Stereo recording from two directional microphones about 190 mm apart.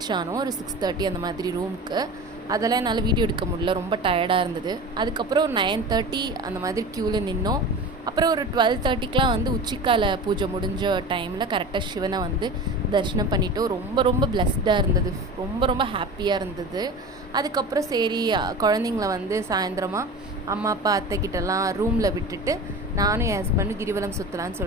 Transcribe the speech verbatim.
ஆனோம் ஒரு six thirty அந்த மாதிரி ரூமுக்கு. அதெல்லாம் என்னால் வீடியோ எடுக்க முடியல, ரொம்ப டயர்டாக இருந்தது. அதுக்கப்புறம் ஒரு நைன் தேர்ட்டி அந்த மாதிரி க்யூவில் நின்னோம். அப்புறம் ஒரு டுவெல் தேர்ட்டிக்கெலாம் வந்து உச்சிக்கால பூஜை முடிஞ்ச டைமில் கரெக்டாக சிவனை வந்து தரிசனம் பண்ணிவிட்டோம். ரொம்ப ரொம்ப பிளஸ்டாக இருந்தது, ரொம்ப ரொம்ப ஹாப்பியாக இருந்தது. அதுக்கப்புறம் சரி குழந்தைங்கள வந்து சாயந்தரமாக அம்மா அப்பா அத்தைக்கிட்டலாம் ரூமில் விட்டுட்டு நானும் என் ஹஸ்பண்டும் கிரிவலம் சுற்றலான்னு சொல்லி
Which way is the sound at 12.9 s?
25° right (ahead or behind).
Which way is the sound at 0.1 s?
20° right (ahead or behind).